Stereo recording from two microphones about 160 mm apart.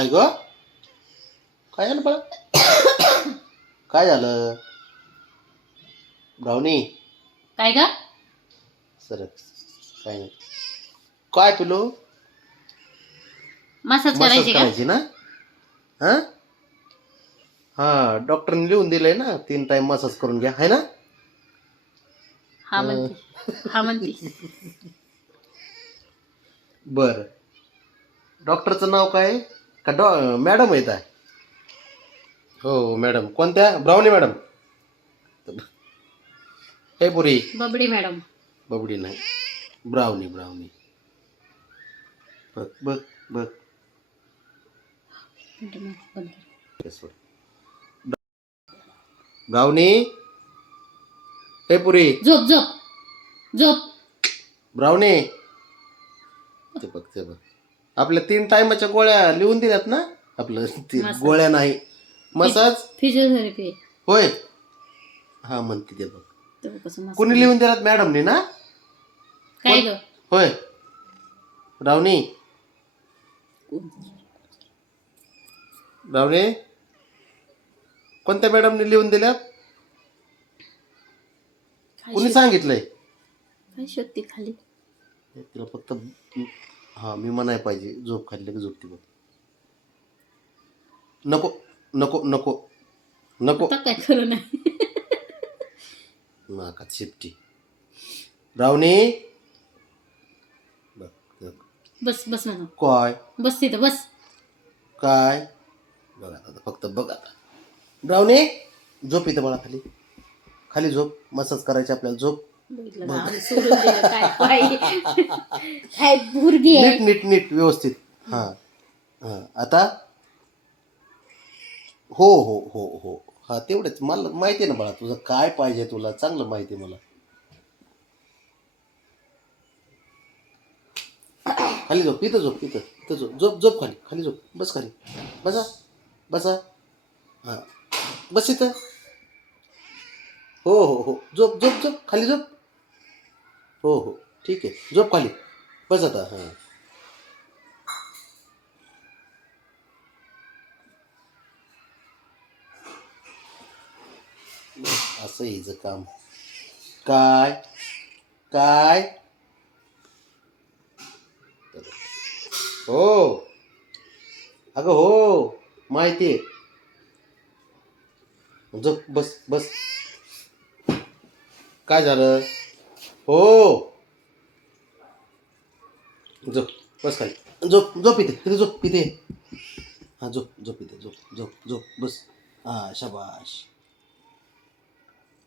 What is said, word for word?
गो काय झालं बाळा काय झालं ब्राउनी काय ग सर काय नाही काय पिलो मसाज करायची करायची ना हां हां डॉक्टरने लिहून दिलंय ना तीन टाइम मसाज करून घ्या है ना हा म्हणते हा म्हणते बर डॉक्टरचं नाव काय का डॉ मॅडम येत आहे हो मॅडम कोणत्या ब्राउनी मॅडम हे पुरी बबडी मॅडम बबडी नाही ब्राउनी ब्राउनी बघ बघ बघ ब्राउनी हे पुरी झोप झोप झोप ब्राउनी ते बघ ते बघ आपल्या तीन टाइमच्या गोळ्या लिहून दिल्यात ना आपलं गोळ्या नाही मसाज फिजिओथेरपी होय हा म्हणते ते बघ कोणी लिहून दिलात मॅडमने ना काय ग होय रावणी रावणी कोणत्या मॅडमने लिहून दिल्यात कोणी सांगितलंय काय शक्ती खाली तिला फक्त हा मी म्हणाय पाहिजे झोप खाल्ली की झोपती बघ नको नको नको नको काय करू नाही नाका शिफ्टी रावणी बस बस ना काय बस तिथं बस काय बघा आता फक्त बघा रावणी झोप इथं बाळा खाली खाली झोप मसाज करायची आपल्याला झोप नीट नीट नीट व्यवस्थित हा हा आता हो हो हो हो हा तेवढेच मला माहिती आहे ना बाळा तुझं काय पाहिजे तुला चांगलं माहिती आहे मला खाली झोप इथं झोप इथं इथं झोप झोप झोप खाली खाली झोप बस खाली बसा बसा हा बस इथं हो हो हो झोप झोप झोप खाली झोप हो हो ठीक आहे झोप खाली बस आता हां असं हिचं काम काय काय हो अगं हो माहिती आहे झोप बस बस काय झालं हो झोप बस खाली झोप झोप इथे इथे झोप इथे हा झोप झोप इथे झोप झोप झोप बस हा शाबाश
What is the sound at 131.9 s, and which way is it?
Speech, 40° right (ahead or behind).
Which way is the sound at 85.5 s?
25° right (ahead or behind).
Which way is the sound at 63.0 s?
45° right (ahead or behind).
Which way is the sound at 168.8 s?
30° right (ahead or behind).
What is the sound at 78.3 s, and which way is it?
Speech, 35° right (ahead or behind).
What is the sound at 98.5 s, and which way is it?
Speech, 30° right (ahead or behind).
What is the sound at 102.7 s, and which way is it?
Speech, 25° right (ahead or behind).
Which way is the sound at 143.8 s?
35° right (ahead or behind).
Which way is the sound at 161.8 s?
15° left (ahead or behind).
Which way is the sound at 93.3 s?
30° right (ahead or behind).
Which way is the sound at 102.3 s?
45° right (ahead or behind).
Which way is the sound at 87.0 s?
25° right (ahead or behind).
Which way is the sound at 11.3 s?
25° right (ahead or behind).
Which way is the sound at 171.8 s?
35° right (ahead or behind).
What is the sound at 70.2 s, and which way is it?
Speech, 25° right (ahead or behind).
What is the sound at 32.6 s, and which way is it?
Speech, 30° right (ahead or behind).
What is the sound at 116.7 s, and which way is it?
Speech, 50° right (ahead or behind).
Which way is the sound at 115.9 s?
30° right (ahead or behind).